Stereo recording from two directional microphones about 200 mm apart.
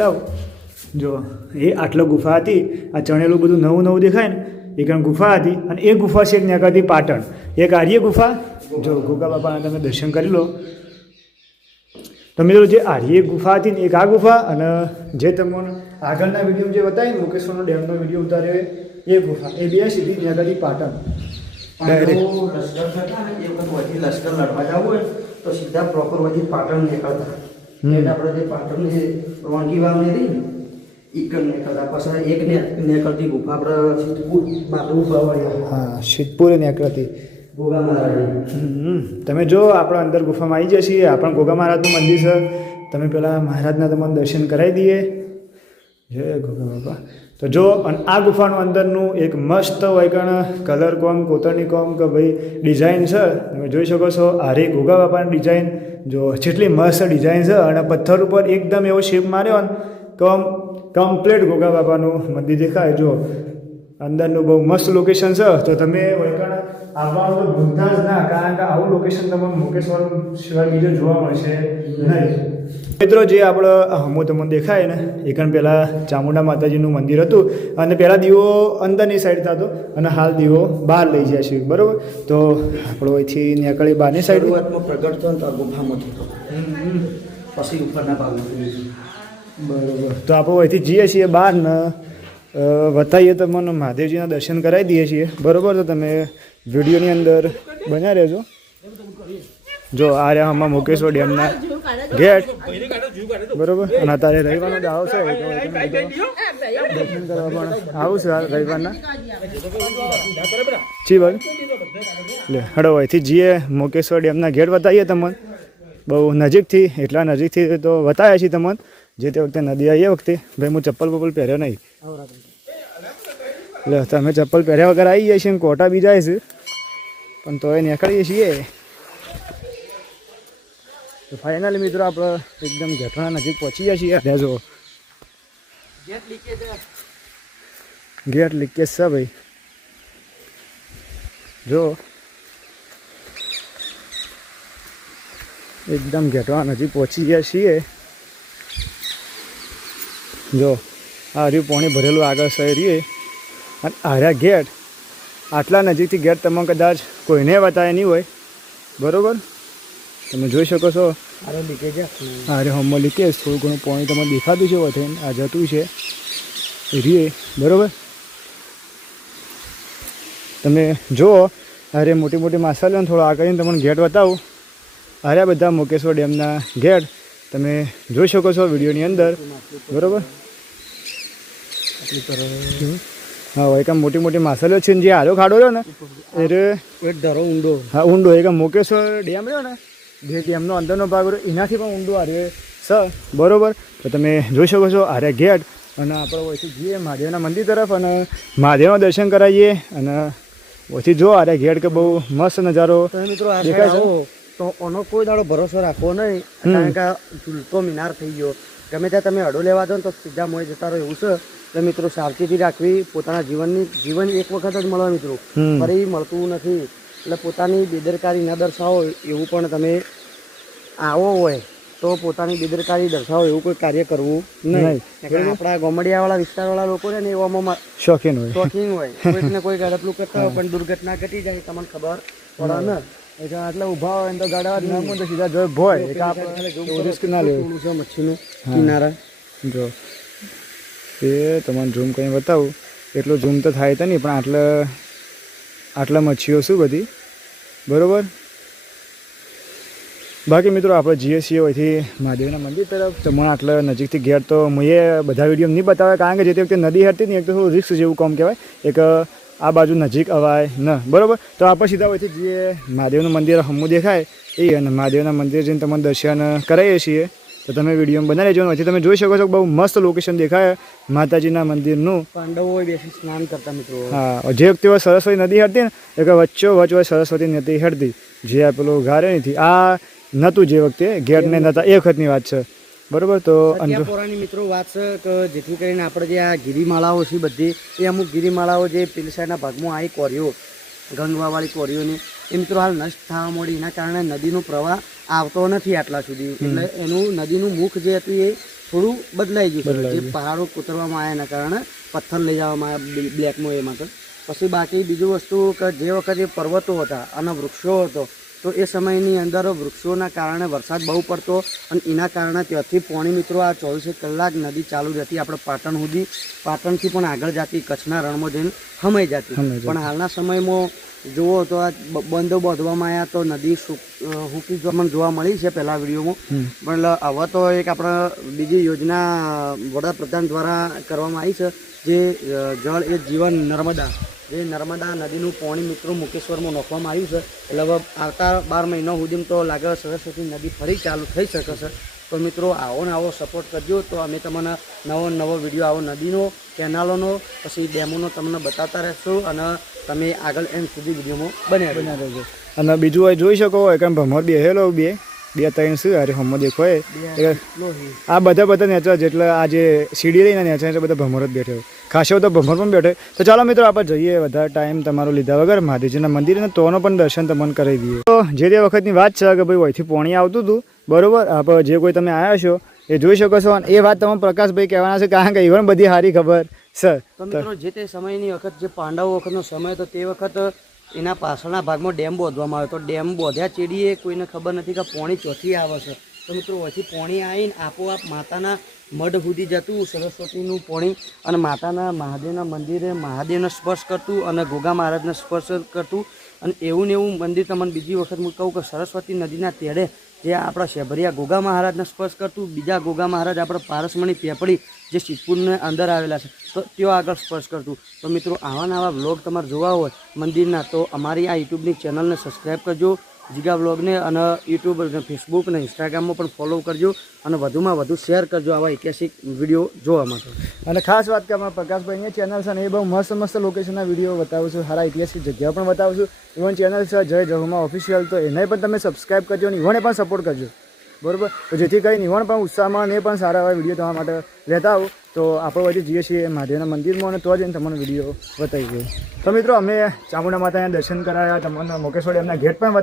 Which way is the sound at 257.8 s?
10° right (ahead or behind).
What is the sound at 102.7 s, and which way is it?
A man's voice, 40° right (ahead or behind).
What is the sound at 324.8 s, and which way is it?
Speech, 10° right (ahead or behind).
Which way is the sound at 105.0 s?
45° left (ahead or behind).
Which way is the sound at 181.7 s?
55° left (ahead or behind).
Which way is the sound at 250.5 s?
5° left (ahead or behind).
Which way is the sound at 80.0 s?
20° right (ahead or behind).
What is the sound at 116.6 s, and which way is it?
Speech, 5° right (ahead or behind).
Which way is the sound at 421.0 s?
15° left (ahead or behind).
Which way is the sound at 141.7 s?
15° left (ahead or behind).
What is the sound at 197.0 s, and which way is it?
Speech, 10° left (ahead or behind).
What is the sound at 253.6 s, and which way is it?
Speech, 10° left (ahead or behind).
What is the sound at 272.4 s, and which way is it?
Speech, 60° left (ahead or behind).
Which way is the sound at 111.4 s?
60° left (ahead or behind).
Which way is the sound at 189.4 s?
15° left (ahead or behind).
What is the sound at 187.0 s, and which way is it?
Speech, 50° left (ahead or behind).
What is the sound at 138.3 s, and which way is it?
Speech, 10° left (ahead or behind).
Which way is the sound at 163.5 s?
15° left (ahead or behind).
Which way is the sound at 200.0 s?
5° right (ahead or behind).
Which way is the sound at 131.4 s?
20° left (ahead or behind).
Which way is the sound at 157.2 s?
15° right (ahead or behind).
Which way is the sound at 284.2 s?
50° right (ahead or behind).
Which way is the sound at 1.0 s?
5° right (ahead or behind).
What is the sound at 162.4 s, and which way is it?
Speech, 15° left (ahead or behind).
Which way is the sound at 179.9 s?
15° right (ahead or behind).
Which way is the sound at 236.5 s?
35° left (ahead or behind).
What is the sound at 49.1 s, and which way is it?
A man's voice, 5° right (ahead or behind).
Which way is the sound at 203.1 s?
45° right (ahead or behind).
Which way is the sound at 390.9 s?
5° left (ahead or behind).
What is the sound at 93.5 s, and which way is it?
A man's voice, 5° left (ahead or behind).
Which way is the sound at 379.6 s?
30° left (ahead or behind).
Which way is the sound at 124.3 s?
15° left (ahead or behind).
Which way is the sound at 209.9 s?
5° left (ahead or behind).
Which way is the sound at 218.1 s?
20° left (ahead or behind).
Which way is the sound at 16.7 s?
20° right (ahead or behind).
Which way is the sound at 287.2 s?
10° right (ahead or behind).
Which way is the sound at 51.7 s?
15° left (ahead or behind).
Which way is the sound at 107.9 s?
15° left (ahead or behind).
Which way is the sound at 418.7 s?
35° right (ahead or behind).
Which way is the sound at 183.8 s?
10° left (ahead or behind).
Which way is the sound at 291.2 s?
10° right (ahead or behind).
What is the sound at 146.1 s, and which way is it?
Speech, 15° left (ahead or behind).